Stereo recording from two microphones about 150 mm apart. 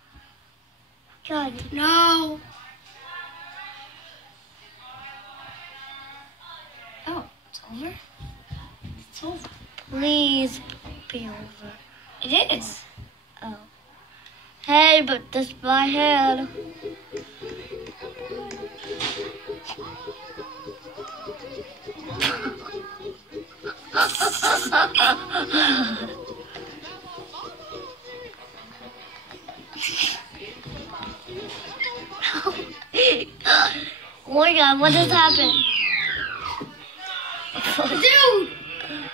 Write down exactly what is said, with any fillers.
Charlie. No. Oh, it's over? It's over. Please be over. It is. Oh. Hey, but that's my head. Oh my God, what just happened? Dude!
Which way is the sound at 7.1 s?
55° left (ahead or behind).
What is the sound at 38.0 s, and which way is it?
Music, 65° left (ahead or behind).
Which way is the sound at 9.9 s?
5° right (ahead or behind).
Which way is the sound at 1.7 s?
50° left (ahead or behind).